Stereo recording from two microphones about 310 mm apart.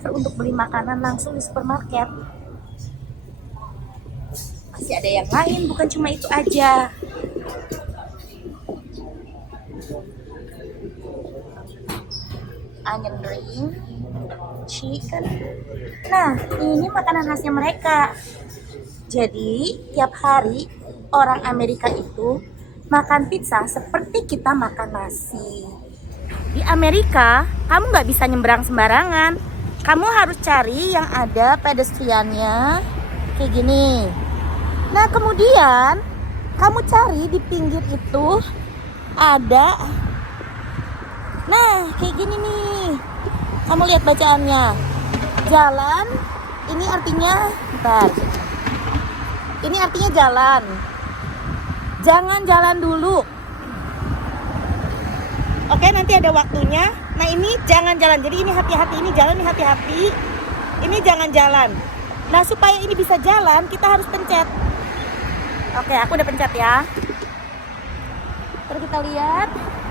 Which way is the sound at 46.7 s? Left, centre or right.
Centre.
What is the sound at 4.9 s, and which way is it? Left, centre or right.
A woman's voice, centre.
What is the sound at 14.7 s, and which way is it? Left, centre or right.
A woman's voice, centre.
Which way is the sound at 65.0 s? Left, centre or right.
Right.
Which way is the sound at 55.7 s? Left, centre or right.
Right.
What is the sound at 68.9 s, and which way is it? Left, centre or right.
Speech, centre.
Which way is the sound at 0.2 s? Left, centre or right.
Centre.